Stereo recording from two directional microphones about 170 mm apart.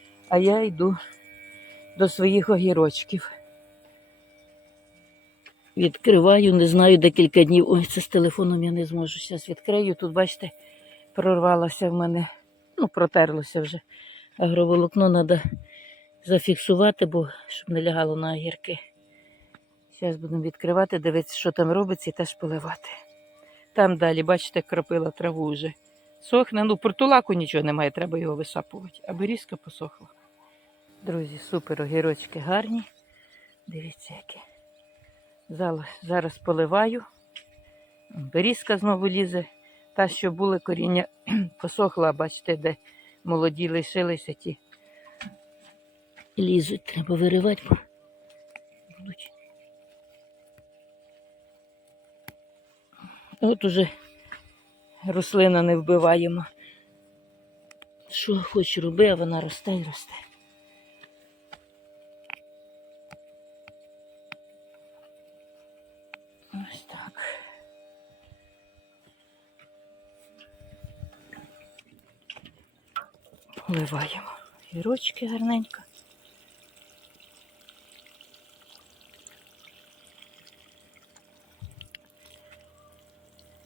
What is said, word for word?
А я йду до своїх огірочків. Відкриваю, не знаю, декілька днів. Ой, це з телефоном я не зможу. Зараз відкрию. Тут, бачите, прорвалося в мене, ну, протерлося вже. Агроволокно треба зафіксувати, бо щоб не лягало на огірки. Зараз будемо відкривати, дивитися, що там робиться, і теж поливати. Там далі, бачите, кропила траву вже. Сохне, ну, портулаку нічого немає, треба його висапувати. А берізка посохла. Друзі, супер, огірочки гарні. Дивіться, які. Зараз поливаю. Берізка знову лізе. Та, що були, коріння посохла, бачите, де молоді лишилися, ті лізуть. Треба виривати, бо будуть. От уже рослина не вбиваємо. Що хоч роби, а вона росте і росте. Ось так. Поливаємо гірочки гарненько.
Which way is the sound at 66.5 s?
30° left (ahead or behind).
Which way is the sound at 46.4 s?
40° left (ahead or behind).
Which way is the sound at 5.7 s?
50° left (ahead or behind).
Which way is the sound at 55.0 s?
25° left (ahead or behind).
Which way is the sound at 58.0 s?
50° left (ahead or behind).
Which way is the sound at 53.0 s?
55° left (ahead or behind).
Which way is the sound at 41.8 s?
15° left (ahead or behind).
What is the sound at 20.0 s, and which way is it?
Speech, 10° left (ahead or behind).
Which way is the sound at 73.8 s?
30° left (ahead or behind).